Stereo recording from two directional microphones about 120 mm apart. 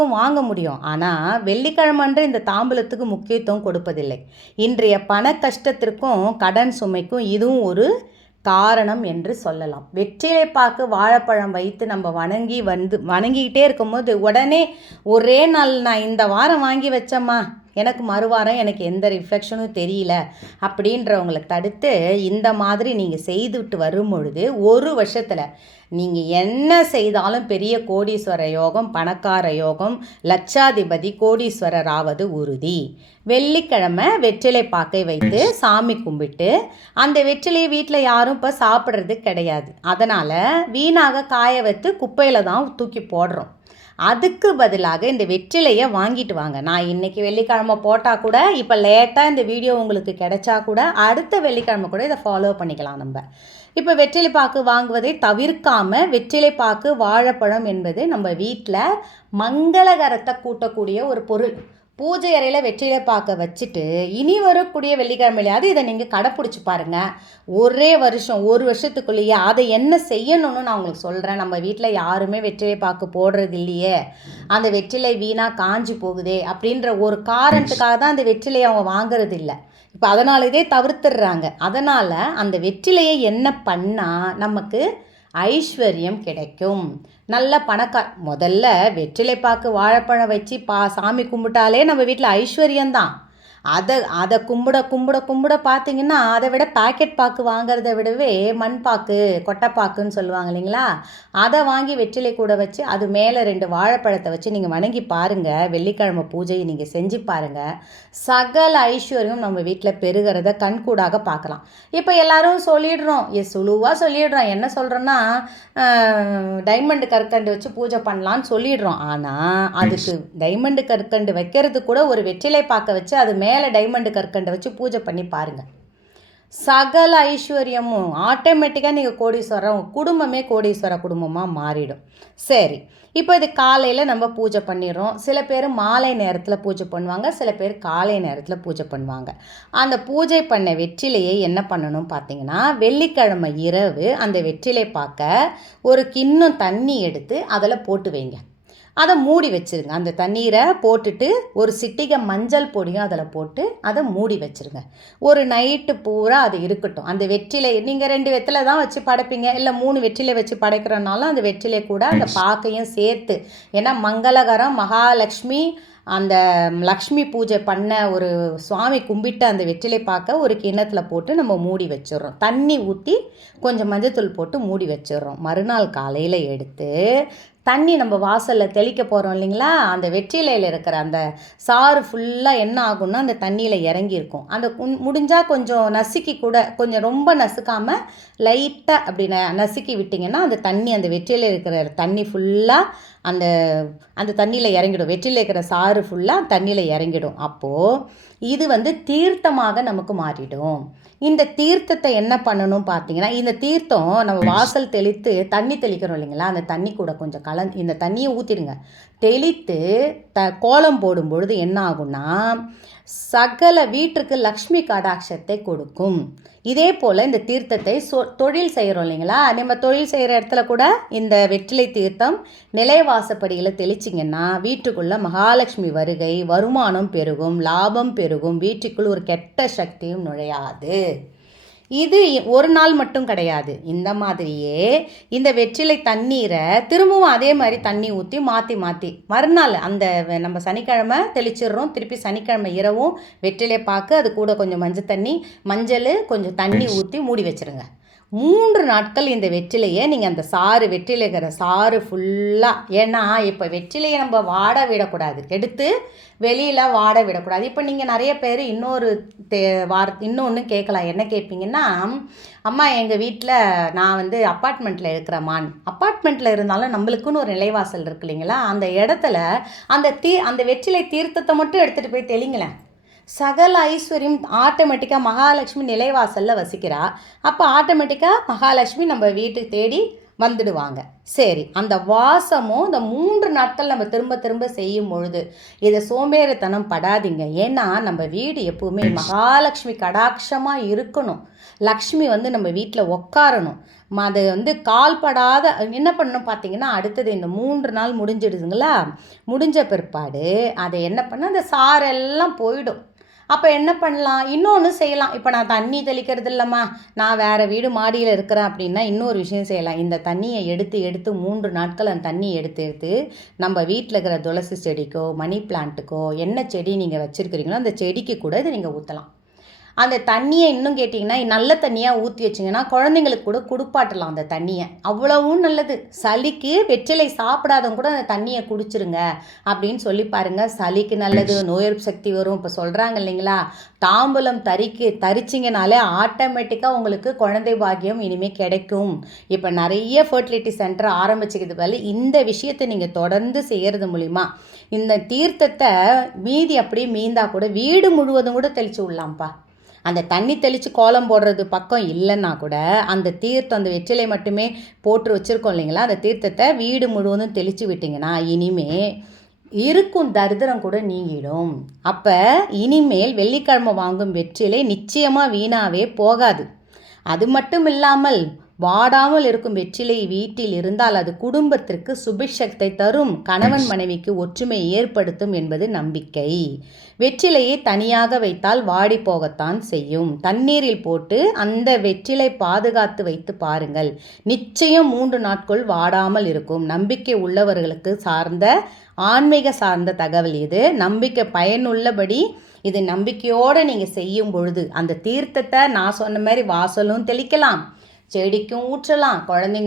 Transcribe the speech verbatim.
வாங்க முடியும். ஆனால் வெள்ளிக்கிழமன்று இந்த தாம்பூலத்துக்கு முக்கியத்துவம் கொடுப்பதில்லை. இன்றைய பண கஷ்டத்திற்கும் கடன் சுமைக்கும் இதுவும் ஒரு காரணம் என்று சொல்லலாம். வெற்றிலை பாக்கு வாழைப்பழம் வைத்து நம்ம வணங்கி வந்து வணங்கிக்கிட்டே இருக்கும்போது உடனே ஒரே நாள் நான் இந்த வாரம் வாங்கி வச்சேம்மா, எனக்கு மறுவாரம் எனக்கு எந்த ரிஃப்ளெக்ஷனும் தெரியல அப்படின்றவங்களை தடுத்து இந்த மாதிரி நீங்கள் செய்துவிட்டு வரும் பொழுது ஒரு வருஷத்தில் நீங்கள் என்ன செய்தாலும் பெரிய கோடீஸ்வர யோகம், பணக்கார யோகம், லட்சாதிபதி கோடீஸ்வரர் ஆவது உறுதி. வெள்ளிக்கிழமை வெற்றிலை பாக்கை வைத்து சாமி கும்பிட்டு அந்த வெற்றிலையை வீட்டில் யாரும் இப்போ சாப்பிட்றது கிடையாது. அதனால் வீணாக காய வைத்து குப்பையில் தான் தூக்கி போடுறோம். அதுக்கு பதிலாக இந்த வெற்றிலையை வாங்கிட்டு வாங்க. நான் இன்றைக்கி வெள்ளிக்கிழமை போட்டால் கூட இப்போ லேட்டாக இந்த வீடியோ உங்களுக்கு கிடைச்சா கூட அடுத்த வெள்ளிக்கிழமை கூட இதை ஃபாலோ பண்ணிக்கலாம். நம்ம இப்போ வெற்றிலை பாக்கு வாங்குவதை தவிர்க்காமல் வெற்றிலை பாக்கு வாழைப்பழம் என்பது நம்ம வீட்டில் மங்களகரத்தை கூட்டக்கூடிய ஒரு பொருள். பூஜை அறையில் வெற்றிலை பாக்க வச்சுட்டு இனி வரக்கூடிய வெள்ளிக்கிழமையிலையாவது இதை நீங்கள் கடைப்பிடிச்சி பாருங்கள். ஒரே வருஷம் ஒரு வருஷத்துக்குள்ளேயே அதை என்ன செய்யணும்னு நான் உங்களுக்கு சொல்கிறேன். நம்ம வீட்டில் யாருமே வெற்றிலை பாக்கு போடுறது இல்லையே, அந்த வெற்றிலை வீணாக காஞ்சி போகுதே அப்படின்ற ஒரு காரணத்துக்காக தான் அந்த வெற்றிலையை அவங்க வாங்குறது இல்லை. இப்போ அதனால் இதே தவிர்த்துடுறாங்க. அதனால் அந்த வெற்றிலையை என்ன பண்ணால் நமக்கு ஐஸ்வர்யம் கிடைக்கும், நல்ல பணக்கார. முதல்ல வெற்றிலை பாக்கு வாழைப்பழம் வச்சு பா சாமி கும்பிட்டாலே நம்ம வீட்டில் ஐஸ்வர்யம்தான். அதை அதை கும்பிட கும்பிட கும்பிட பார்த்திங்கன்னா அதை விட பாக்கெட் பாக்கு வாங்கிறத விடவே மண்பாக்கு கொட்டைப்பாக்குன்னு சொல்லுவாங்க இல்லைங்களா, அதை வாங்கி வெற்றிலை கூட வச்சு அது மேலே ரெண்டு வாழைப்பழத்தை வச்சு நீங்கள் வணங்கி பாருங்கள். வெள்ளிக்கிழமை பூஜையை நீங்கள் செஞ்சு பாருங்கள். சகல ஐஸ்வர்யம் நம்ம வீட்டில் பெருகிறத கண்கூடாக பார்க்கலாம். இப்போ எல்லோரும் சொல்லிடுறோம், எ சுழுவாக சொல்லிடுறோம். என்ன சொல்கிறோன்னா டைமண்டு கற்கண்டு வச்சு பூஜை பண்ணலான்னு சொல்லிடுறோம். ஆனால் அதுக்கு டைமண்டு கற்கண்டு வைக்கிறது கூட ஒரு வெற்றிலை பாக்க வச்சு அது மேலே மேலே டைமண்டு கற்கண்டை வச்சு பூஜை பண்ணி பாருங்கள். சகல ஐஸ்வர்யமும் ஆட்டோமேட்டிக்காக நீங்கள் கோடீஸ்வரம், உங்கள் குடும்பமே கோடீஸ்வர குடும்பமாக மாறிடும். சரி, இப்போ இது காலையில் நம்ம பூஜை பண்ணிடுறோம். சில பேர் மாலை நேரத்தில் பூஜை பண்ணுவாங்க, சில பேர் காலை நேரத்தில் பூஜை பண்ணுவாங்க. அந்த பூஜை பண்ண வெற்றிலையை என்ன பண்ணணும் பார்த்தீங்கன்னா, வெள்ளிக்கிழமை இரவு அந்த வெற்றிலை பாக்க ஒரு கிண்ணம் தண்ணி எடுத்து அதில் போட்டு வைங்க. அதை மூடி வச்சுருங்க. அந்த தண்ணீரை போட்டுட்டு ஒரு சிட்டிகை மஞ்சள் பொடியும் அதில் போட்டு அதை மூடி வச்சுருங்க. ஒரு நைட்டு பூரா அது இருக்கட்டும். அந்த வெற்றிலை நீங்கள் ரெண்டு வெற்றிலை தான் வச்சு படைப்பீங்க, இல்லை மூணு வெற்றிலை வச்சு படைக்கிறனாலும் அந்த வெற்றிலை கூட அந்த பாக்கையும் சேர்த்து, ஏன்னா மங்களகரம் மகாலட்சுமி அந்த லக்ஷ்மி பூஜை பண்ண ஒரு சுவாமி கும்பிட்டு அந்த வெற்றிலை பாக்க ஒரு கிண்ணத்தில் போட்டு நம்ம மூடி வச்சிடுறோம். தண்ணி ஊற்றி கொஞ்சம் மஞ்சத்தூள் போட்டு மூடி வச்சிடுறோம். மறுநாள் காலையில் எடுத்து தண்ணி நம்ம வாசலில் தெளிக்க போகிறோம் இல்லைங்களா, அந்த வெற்றிலையில் இருக்கிற அந்த சாறு ஃபுல்லாக என்ன ஆகும்னா அந்த தண்ணியில் இறங்கியிருக்கும். அந்த முடிஞ்சால் கொஞ்சம் நசுக்கி கூட, கொஞ்சம் ரொம்ப நசுக்காமல் லைட்டாக அப்படி ந நசுக்கி விட்டிங்கன்னா அந்த தண்ணி, அந்த வெற்றிலையில் இருக்கிற தண்ணி ஃபுல்லாக அந்த அந்த தண்ணியில் இறங்கிடும். வெற்றிலையில் இருக்கிற சாறு ஃபுல்லாக தண்ணியில் இறங்கிடும். அப்போது இது வந்து தீர்த்தமாக நமக்கு மாறிடும். இந்த தீர்த்தத்தை என்ன பண்ணணும் பார்த்தீங்கன்னா, இந்த தீர்த்தம் நம்ம வாசல் தெளித்து தண்ணி தெளிக்கிறோம் இல்லைங்களா, அந்த தண்ணி கூட கொஞ்சம் கலந்து இந்த தண்ணியை ஊற்றிடுங்க. தெளித்து த கோலம் போடும் பொழுது என்ன ஆகும்னா சகல வீட்டிற்கு லக்ஷ்மி கடாட்சத்தை கொடுக்கும். இதே போல் இந்த தீர்த்தத்தை சொ தொழில் செய்கிறோம் இல்லைங்களா, நம்ம தொழில் செய்கிற இடத்துல கூட இந்த வெற்றிலை தீர்த்தம் நிலைவாசப்படியில் தெளிச்சிங்கன்னா வீட்டுக்குள்ளே மகாலட்சுமி வருகை, வருமானம் பெருகும், லாபம் பெருகும், வீட்டுக்குள் ஒரு கெட்ட சக்தியும் நுழையாது. இது ஒரு நாள் மட்டும் கிடையாது. இந்த மாதிரியே இந்த வெற்றிலை தண்ணீரை திரும்பவும் அதே மாதிரி தண்ணி ஊற்றி மாற்றி மாற்றி மறுநாள் அந்த நம்ம சனிக்கிழமை தெளிச்சிடுறோம். திருப்பி சனிக்கிழமை இரவும் வெற்றிலையை பார்க்க அது கூட கொஞ்சம் மஞ்சள் தண்ணி மஞ்சள் கொஞ்சம் தண்ணி ஊற்றி மூடி வச்சுருங்க. மூன்று நாட்கள் இந்த வெற்றிலையை நீங்கள் அந்த சாறு வெற்றிலைக்கிற சாறு ஃபுல்லாக, ஏன்னா இப்போ வெற்றிலையை நம்ம வாட விடக்கூடாது, எடுத்து வெளியில் வாட விடக்கூடாது. இப்போ நீங்கள் நிறைய பேர் இன்னொரு தே வார இன்னொன்று கேட்கலாம். என்ன கேட்பீங்கன்னா, அம்மா எங்கள் வீட்டில் நான் வந்து அப்பார்ட்மெண்ட்டில் இருக்கிறமான், அப்பார்ட்மெண்ட்டில் இருந்தாலும் நம்மளுக்குன்னு ஒரு நிலைவாசல் இருக்கு இல்லைங்களா, அந்த இடத்துல அந்த தீ அந்த வெற்றிலை தீர்த்தத்தை மட்டும் எடுத்துகிட்டு போய் தெளிங்களேன். சகல ஐஸ்வர்யம் ஆட்டோமேட்டிக்காக மகாலட்சுமி நிலைவாசலில் வசிக்கிறா. அப்போ ஆட்டோமேட்டிக்காக மகாலட்சுமி நம்ம வீட்டுக்கு தேடி வந்துடுவாங்க. சரி, அந்த வாசமும் இந்த மூன்று நாட்கள் நம்ம திரும்ப திரும்ப செய்யும் பொழுது இதை சோம்பேறித்தனம் படாதீங்க. ஏன்னா நம்ம வீடு எப்பவுமே மகாலட்சுமி கடாட்சமாக இருக்கணும். லக்ஷ்மி வந்து நம்ம வீட்டில் உட்காரணும். அது வந்து கால்படாத என்ன பண்ணணும் பார்த்தீங்கன்னா, அடுத்தது இந்த மூன்று நாள் முடிஞ்சிடுதுங்களா, முடிஞ்ச பிற்பாடு அதை என்ன பண்ண அந்த சாரெல்லாம் போயிடும். அப்போ என்ன பண்ணலாம், இன்னொன்று செய்யலாம். இப்போ நான் தண்ணி தெளிக்கிறது இல்லைம்மா, நான் வேறு வீடு மாடியில் இருக்கிறேன் அப்படின்னா இன்னொரு விஷயம் செய்யலாம். இந்த தண்ணியை எடுத்து எடுத்து மூன்று நாட்கள் அந்த தண்ணியை எடுத்து எடுத்து நம்ம வீட்டில் இருக்கிற துளசி செடிக்கோ மணி பிளான்ட்டுக்கோ என்ன செடி நீங்கள் வச்சுருக்கிறீங்களோ அந்த செடிக்கு கூட இதை நீங்கள் ஊற்றலாம். அந்த தண்ணியை இன்னும் கேட்டிங்கன்னா நல்ல தண்ணியாக ஊற்றி வச்சிங்கன்னா குழந்தைங்களுக்கு கூட குடிப்பாட்டலாம். அந்த தண்ணியை அவ்வளவும் நல்லது. சளிக்கு வெற்றிலை சாப்பிடாதவங்க கூட அந்த தண்ணியை குடிச்சிருங்க அப்படின்னு சொல்லி பாருங்கள். சளிக்கு நல்லது, நோய் எதிர்ப்பு சக்தி வரும். இப்போ சொல்கிறாங்க இல்லைங்களா, தாம்பூலம் தரிக்கு தரிச்சிங்கனாலே ஆட்டோமேட்டிக்காக உங்களுக்கு குழந்தை பாக்கியம் இனிமேல் கிடைக்கும். இப்போ நிறைய ஃபர்டிலிட்டி சென்டர் ஆரம்பிச்சுக்கிறது பதில் இந்த விஷயத்தை நீங்கள் தொடர்ந்து செய்கிறது மூலிமா இந்த தீர்த்தத்தை மீதி அப்படியே மீந்தா கூட வீடு முழுவதும் கூட தெளித்து விடலாம்ப்பா. அந்த தண்ணி தெளித்து கோலம் போடுறது பக்கம் இல்லைன்னா கூட அந்த தீர்த்தம் அந்த வெற்றிலை மட்டுமே போட்டு வச்சுருக்கோம் இல்லைங்களா, அந்த தீர்த்தத்தை வீடு முழுவதும் தெளித்து விட்டிங்கன்னா இனிமே இருக்கும் தரித்திரம் கூட நீங்கிடும். அப்போ இனிமேல் வெள்ளிக்கிழமை வாங்கும் வெற்றிலை நிச்சயமாக வீணாவே போகாது. அது மட்டும் இல்லாமல் வாடாமல் இருக்கும் வெற்றிலை வீட்டில் இருந்தால் அது குடும்பத்திற்கு சுபிட்சத்தை தரும், கணவன் மனைவிக்கு ஒற்றுமையை ஏற்படுத்தும் என்பது நம்பிக்கை. வெற்றிலையை தனியாக வைத்தால் வாடி போகத்தான் செய்யும். தண்ணீரில் போட்டு அந்த வெற்றிலை பாதுகாத்து வைத்து பாருங்கள், நிச்சயம் மூன்று நாட்கள் வாடாமல் இருக்கும். நம்பிக்கை உள்ளவர்களுக்கு சார்ந்த ஆன்மீக சார்ந்த தகவல் இது. நம்பிக்கை பயனுள்ளபடி இது நம்பிக்கையோடு நீங்கள் செய்யும் பொழுது அந்த தீர்த்தத்தை நான் சொன்ன மாதிரி வாசலும் தெளிக்கலாம், செடிக்கும் ஊற்றலாம், குழந்தைங்க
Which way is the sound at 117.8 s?
40° right (ahead or behind).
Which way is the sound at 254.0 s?
40° right (ahead or behind).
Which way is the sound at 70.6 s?
30° right (ahead or behind).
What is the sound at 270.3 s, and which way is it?
A woman's voice, 40° right (ahead or behind).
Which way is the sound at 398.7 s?
30° right (ahead or behind).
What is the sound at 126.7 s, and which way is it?
A woman's voice, 30° right (ahead or behind).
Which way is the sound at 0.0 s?
30° right (ahead or behind).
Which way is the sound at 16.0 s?
30° right (ahead or behind).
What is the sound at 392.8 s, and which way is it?
Speech, 45° right (ahead or behind).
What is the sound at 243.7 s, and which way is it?
A woman's voice, 35° right (ahead or behind).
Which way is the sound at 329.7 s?
25° right (ahead or behind).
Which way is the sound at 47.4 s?
40° right (ahead or behind).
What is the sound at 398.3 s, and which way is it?
Speech, 40° right (ahead or behind).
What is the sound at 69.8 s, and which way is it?
A woman's voice, 30° right (ahead or behind).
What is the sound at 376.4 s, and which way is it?
A woman's voice, 35° right (ahead or behind).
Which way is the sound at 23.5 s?
35° right (ahead or behind).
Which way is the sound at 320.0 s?
30° right (ahead or behind).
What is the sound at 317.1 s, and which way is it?
A woman's voice, 30° right (ahead or behind).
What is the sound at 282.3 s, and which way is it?
A woman's voice, 40° right (ahead or behind).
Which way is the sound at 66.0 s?
30° right (ahead or behind).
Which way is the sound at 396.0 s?
40° right (ahead or behind).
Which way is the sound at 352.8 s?
35° right (ahead or behind).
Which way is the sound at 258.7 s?
25° right (ahead or behind).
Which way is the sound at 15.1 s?
45° right (ahead or behind).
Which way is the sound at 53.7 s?
30° right (ahead or behind).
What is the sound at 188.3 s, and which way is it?
A woman's voice, 30° right (ahead or behind).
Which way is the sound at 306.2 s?
25° right (ahead or behind).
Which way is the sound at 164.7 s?
30° right (ahead or behind).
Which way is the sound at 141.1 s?
35° right (ahead or behind).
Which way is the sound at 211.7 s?
30° right (ahead or behind).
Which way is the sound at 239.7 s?
35° right (ahead or behind).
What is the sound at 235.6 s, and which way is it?
A woman's voice, 35° right (ahead or behind).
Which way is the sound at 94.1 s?
35° right (ahead or behind).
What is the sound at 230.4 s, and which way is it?
Speech, 45° right (ahead or behind).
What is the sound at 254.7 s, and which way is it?
A woman's voice, 30° right (ahead or behind).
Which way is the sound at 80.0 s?
40° right (ahead or behind).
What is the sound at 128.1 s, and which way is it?
Speech, 40° right (ahead or behind).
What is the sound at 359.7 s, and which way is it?
A woman's voice, 25° right (ahead or behind).